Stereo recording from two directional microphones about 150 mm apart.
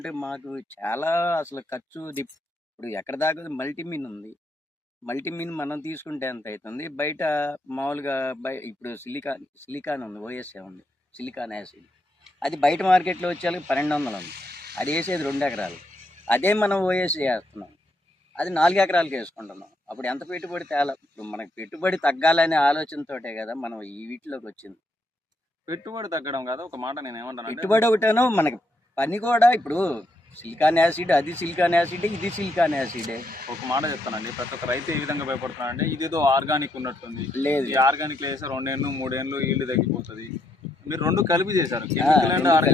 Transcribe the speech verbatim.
అంటే మాకు చాలా అసలు ఖర్చు ఇప్పుడు ఎక్కడ దాకా మల్టీమిన్ ఉంది. మల్టీమిన్ మనం తీసుకుంటే ఎంత అవుతుంది, బయట మామూలుగా బయ ఇప్పుడు సిలికాన్ సిలికాన్ ఉంది, ఓఎస్ఏ ఉంది, సిలికాన్ యాసిడ్, అది బయట మార్కెట్లో వచ్చేళ్ళకి పన్నెండు వందలు ఉంది. అది వేసేది రెండు ఎకరాలు, అదే మనం ఓఎస్ఏ వేస్తున్నాం, అది నాలుగు ఎకరాలకి వేసుకుంటున్నాం. అప్పుడు ఎంత పెట్టుబడి తేలా? ఇప్పుడు మనకి పెట్టుబడి తగ్గాలనే ఆలోచనతోటే కదా మనం ఈ వీటిలోకి వచ్చింది. పెట్టుబడి తగ్గడం కదా ఒక మాట నేను ఏమంటాను, పెట్టుబడి ఒకటేనో మనకి పని కూడా. ఇప్పుడు సిలికాన్ యాసిడ్, అది సిలికాన్ యాసిడ్, ఇది సిలికాన్ యాసిడే. ఒక మాట చెప్తానండి, ప్రతి ఒక్క రైతు ఏ విధంగా భయపడుతున్నాడంటే ఇదేదో ఆర్గానిక్ ఉన్నట్టుంది, లేదు ఈ ఆర్గానిక్ వేసారు రెండేళ్ళు మూడేళ్ళు ఈల్డ్ తగ్గిపోతుంది. మీరు రెండు కలిపి చేశారు.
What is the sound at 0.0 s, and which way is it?
Speech, 5° left (ahead or behind).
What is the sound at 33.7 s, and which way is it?
Speech, 25° right (ahead or behind).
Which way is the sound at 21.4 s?
10° left (ahead or behind).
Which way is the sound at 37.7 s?
20° right (ahead or behind).